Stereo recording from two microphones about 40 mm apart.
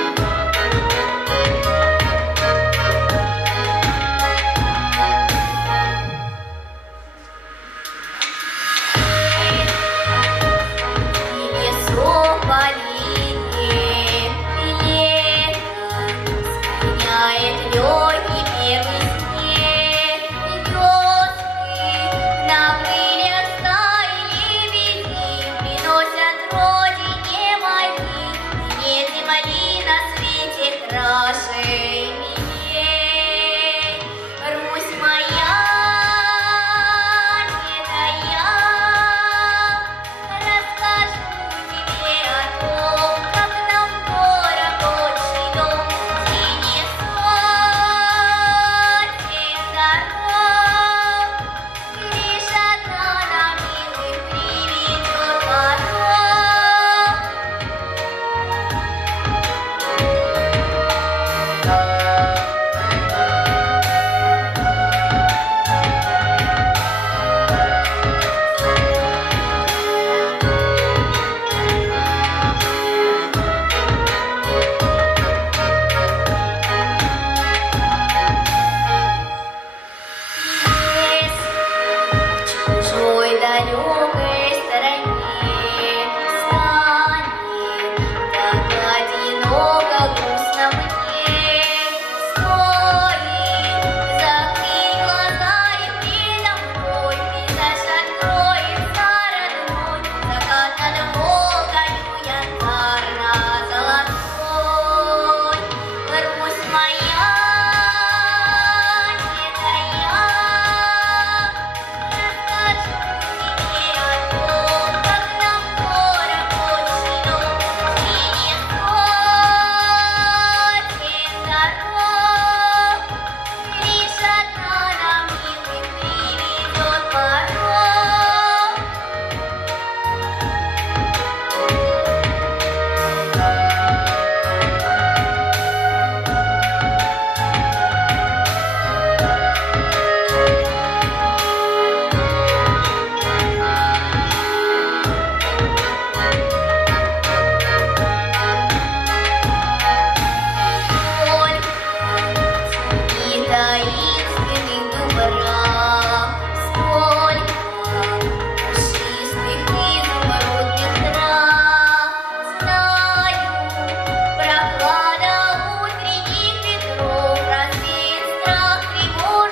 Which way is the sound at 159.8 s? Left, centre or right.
Right.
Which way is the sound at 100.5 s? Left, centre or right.
Right.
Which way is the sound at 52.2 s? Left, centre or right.
Right.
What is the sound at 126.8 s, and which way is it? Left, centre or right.
Music, right.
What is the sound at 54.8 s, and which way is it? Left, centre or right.
Music, right.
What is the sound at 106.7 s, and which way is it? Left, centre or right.
Music, right.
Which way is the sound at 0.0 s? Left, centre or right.
Right.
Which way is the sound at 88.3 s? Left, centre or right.
Right.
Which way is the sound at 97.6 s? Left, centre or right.
Right.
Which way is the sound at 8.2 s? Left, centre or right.
Right.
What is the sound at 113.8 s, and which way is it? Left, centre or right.
Music, right.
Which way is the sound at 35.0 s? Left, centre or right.
Right.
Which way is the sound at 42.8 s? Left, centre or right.
Right.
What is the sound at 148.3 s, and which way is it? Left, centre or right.
Music, right.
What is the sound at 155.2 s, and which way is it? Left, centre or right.
Music, right.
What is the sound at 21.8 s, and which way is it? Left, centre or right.
Music, right.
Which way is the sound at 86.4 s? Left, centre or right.
Right.